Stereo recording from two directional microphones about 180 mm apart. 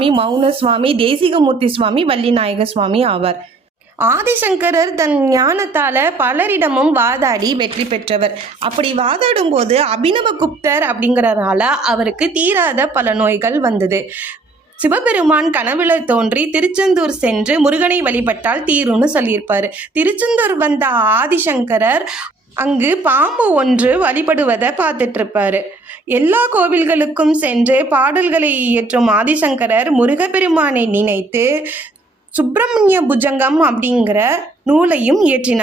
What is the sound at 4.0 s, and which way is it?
A woman's voice, 15° right (ahead or behind).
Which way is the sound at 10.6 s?
15° right (ahead or behind).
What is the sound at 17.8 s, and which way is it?
A woman's voice, 10° right (ahead or behind).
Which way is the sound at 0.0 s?
30° right (ahead or behind).